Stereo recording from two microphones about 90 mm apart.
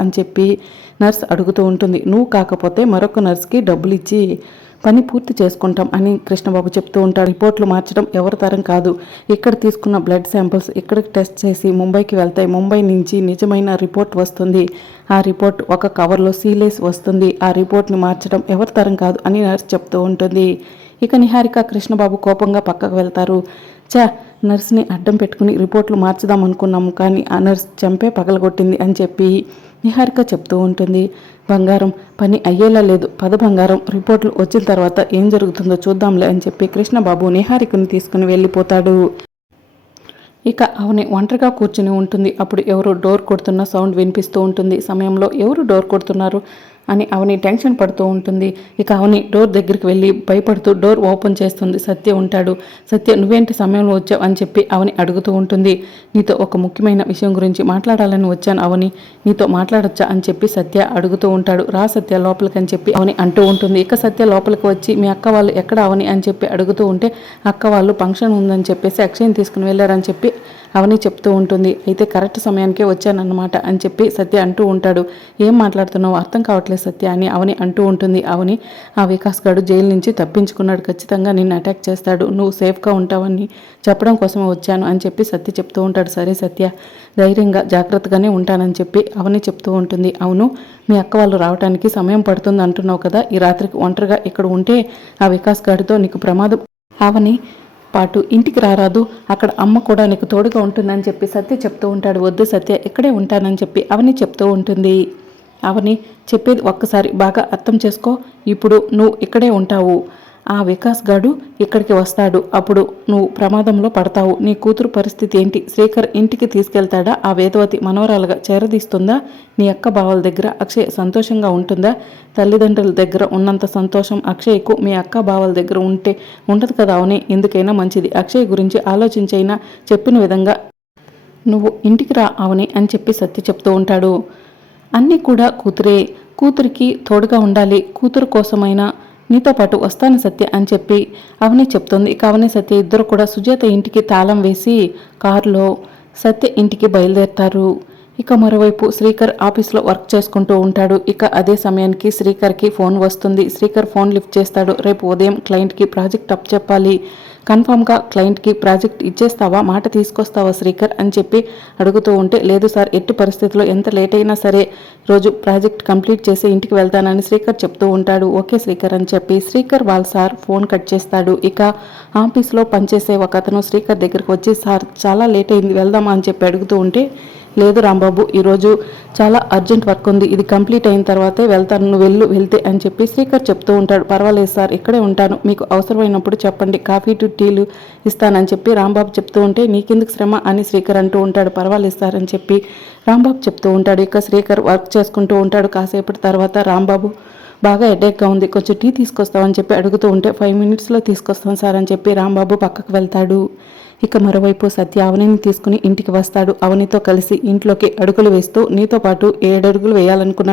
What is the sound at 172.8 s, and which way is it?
A woman's voice, 10° left (ahead or behind).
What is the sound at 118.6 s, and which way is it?
A woman's voice, 10° left (ahead or behind).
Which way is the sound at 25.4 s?
10° right (ahead or behind).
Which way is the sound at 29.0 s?
30° left (ahead or behind).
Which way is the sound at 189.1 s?
10° left (ahead or behind).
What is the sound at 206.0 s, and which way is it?
Speech, 20° left (ahead or behind).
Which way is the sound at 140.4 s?
25° left (ahead or behind).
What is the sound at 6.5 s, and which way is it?
A woman's voice, 20° left (ahead or behind).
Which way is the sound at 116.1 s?
35° right (ahead or behind).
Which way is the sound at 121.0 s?
5° left (ahead or behind).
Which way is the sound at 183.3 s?
15° left (ahead or behind).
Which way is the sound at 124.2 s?
20° left (ahead or behind).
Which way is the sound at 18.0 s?
35° left (ahead or behind).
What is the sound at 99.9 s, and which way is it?
A woman's voice, 30° left (ahead or behind).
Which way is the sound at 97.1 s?
30° left (ahead or behind).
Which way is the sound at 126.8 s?
20° left (ahead or behind).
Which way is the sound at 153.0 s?
5° left (ahead or behind).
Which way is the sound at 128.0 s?
30° left (ahead or behind).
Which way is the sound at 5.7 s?
30° left (ahead or behind).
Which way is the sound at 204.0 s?
45° left (ahead or behind).